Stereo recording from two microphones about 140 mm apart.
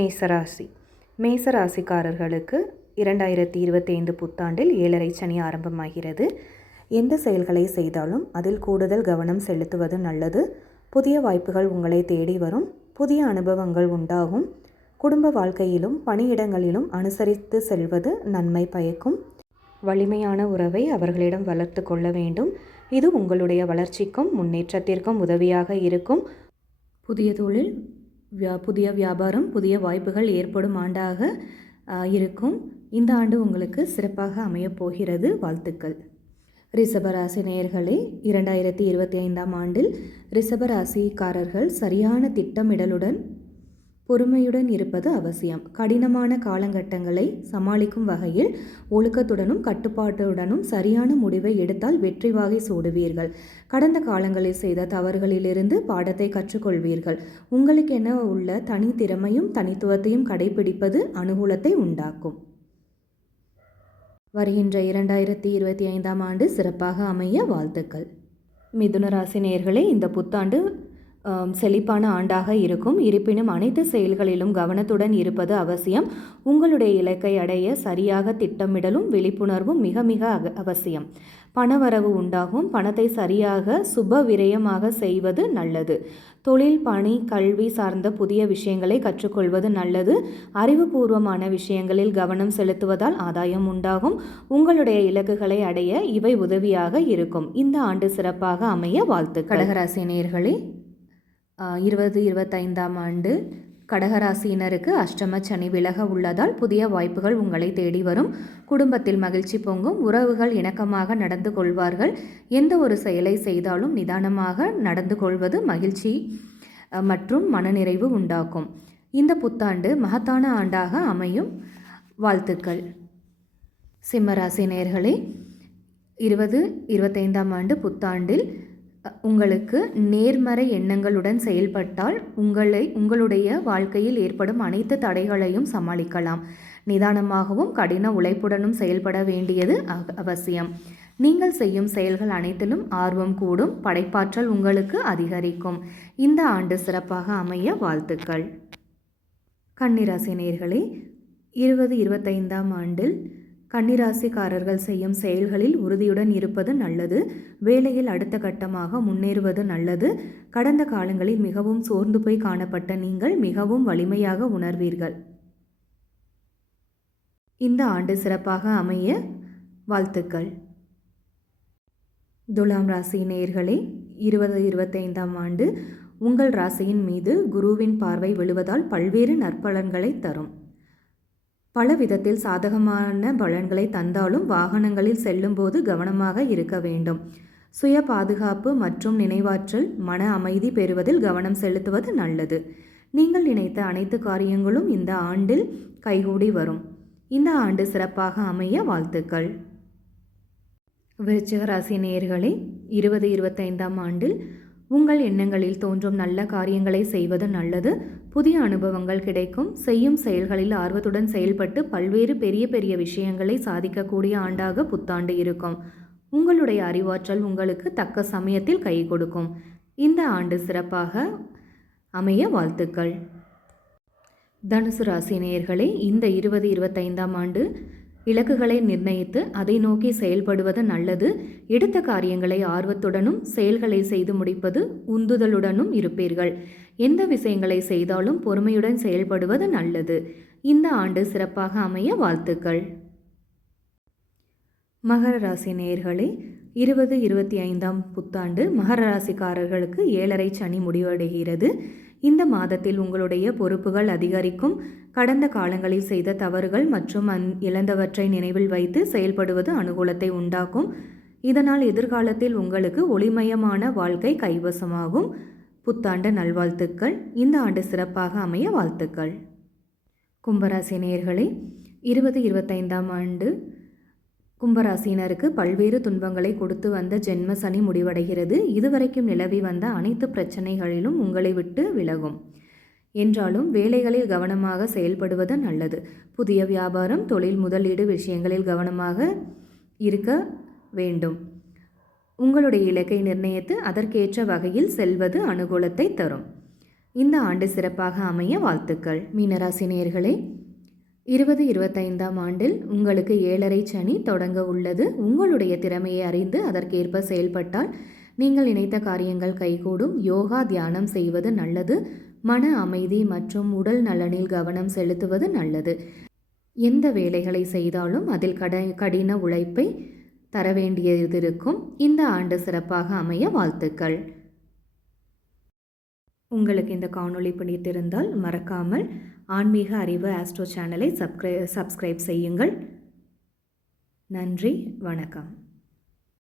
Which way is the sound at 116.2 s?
10° left (ahead or behind).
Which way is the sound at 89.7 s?
5° left (ahead or behind).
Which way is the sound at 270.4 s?
15° left (ahead or behind).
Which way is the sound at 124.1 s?
25° left (ahead or behind).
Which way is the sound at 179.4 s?
20° left (ahead or behind).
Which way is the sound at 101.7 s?
25° left (ahead or behind).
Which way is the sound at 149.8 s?
20° left (ahead or behind).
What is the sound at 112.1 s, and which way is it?
A woman's voice, 25° left (ahead or behind).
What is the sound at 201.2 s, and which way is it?
A woman's voice, 10° left (ahead or behind).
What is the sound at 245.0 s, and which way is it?
A woman's voice, 15° left (ahead or behind).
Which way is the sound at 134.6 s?
20° left (ahead or behind).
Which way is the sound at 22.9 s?
Centre (ahead or behind).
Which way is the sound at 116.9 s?
25° left (ahead or behind).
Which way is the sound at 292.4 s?
15° left (ahead or behind).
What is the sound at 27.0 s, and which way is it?
A woman's voice, 30° left (ahead or behind).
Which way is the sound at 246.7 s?
15° left (ahead or behind).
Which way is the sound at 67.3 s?
25° left (ahead or behind).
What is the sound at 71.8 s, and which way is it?
A woman's voice, 5° left (ahead or behind).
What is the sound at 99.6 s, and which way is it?
A woman's voice, 25° left (ahead or behind).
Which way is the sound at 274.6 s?
15° left (ahead or behind).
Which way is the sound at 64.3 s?
25° left (ahead or behind).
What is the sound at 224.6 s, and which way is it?
A woman's voice, 10° left (ahead or behind).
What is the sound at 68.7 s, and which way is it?
A woman's voice, 10° left (ahead or behind).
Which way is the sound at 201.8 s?
15° left (ahead or behind).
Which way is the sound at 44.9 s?
25° left (ahead or behind).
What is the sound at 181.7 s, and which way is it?
A woman's voice, 20° left (ahead or behind).